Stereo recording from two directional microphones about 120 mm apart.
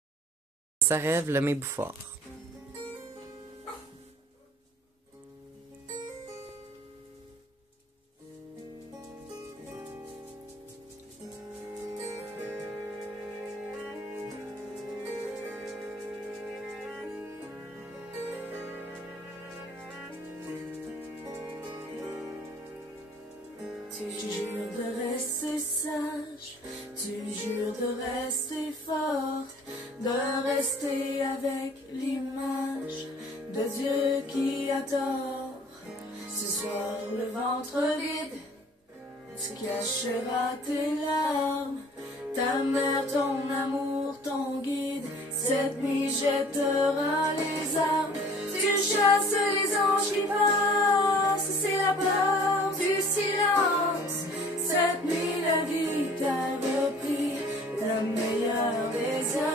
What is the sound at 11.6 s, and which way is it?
Music, 25° right (ahead or behind).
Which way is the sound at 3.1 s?
30° right (ahead or behind).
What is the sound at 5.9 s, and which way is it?
Music, 35° right (ahead or behind).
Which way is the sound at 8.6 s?
30° right (ahead or behind).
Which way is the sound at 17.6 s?
10° right (ahead or behind).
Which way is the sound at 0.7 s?
20° right (ahead or behind).